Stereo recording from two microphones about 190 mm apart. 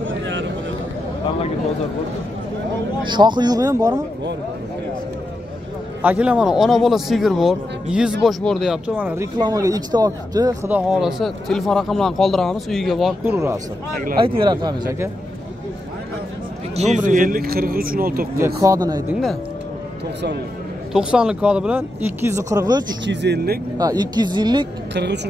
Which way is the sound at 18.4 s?
15° right (ahead or behind).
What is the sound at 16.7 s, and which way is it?
A man's voice, 40° right (ahead or behind).